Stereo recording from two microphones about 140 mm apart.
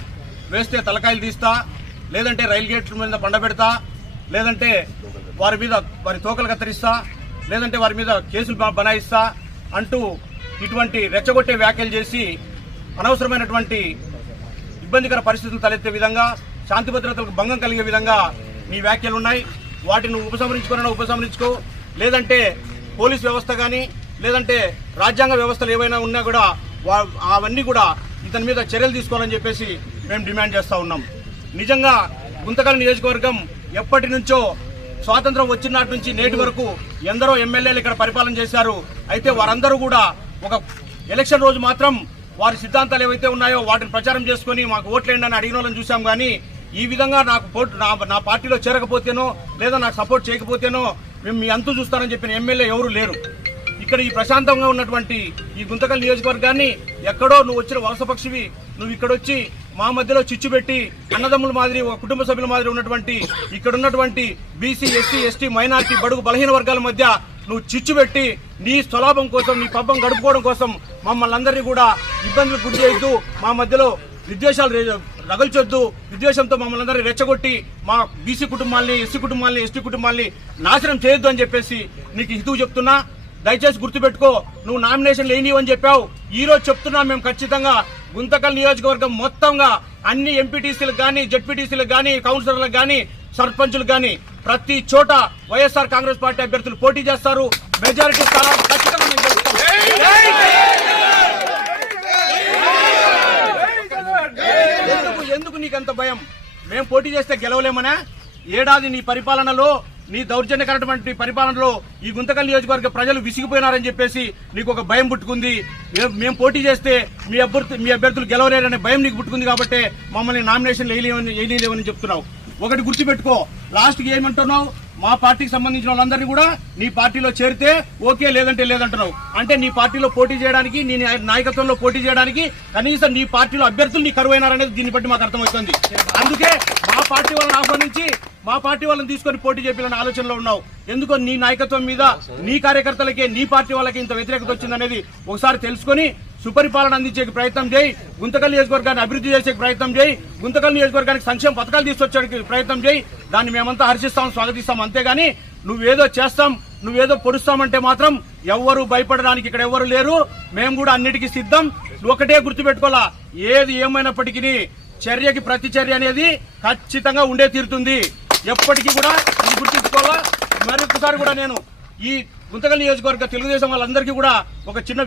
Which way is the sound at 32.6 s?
Centre (ahead or behind).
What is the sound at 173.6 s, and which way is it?
A man's voice, 25° right (ahead or behind).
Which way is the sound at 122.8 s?
25° left (ahead or behind).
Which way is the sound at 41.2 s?
5° left (ahead or behind).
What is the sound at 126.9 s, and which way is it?
Speech, 90° left.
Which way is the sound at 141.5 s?
Centre (ahead or behind).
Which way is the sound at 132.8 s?
35° right (ahead or behind).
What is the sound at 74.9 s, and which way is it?
A man's voice, 25° right (ahead or behind).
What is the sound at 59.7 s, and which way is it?
A man's voice, 5° left (ahead or behind).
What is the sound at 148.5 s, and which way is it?
A man's voice, 15° right (ahead or behind).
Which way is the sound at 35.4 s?
30° right (ahead or behind).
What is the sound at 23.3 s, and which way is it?
A man's voice, centre (ahead or behind).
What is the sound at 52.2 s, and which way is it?
A man's voice, 5° left (ahead or behind).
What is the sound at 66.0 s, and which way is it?
A man's voice, centre (ahead or behind).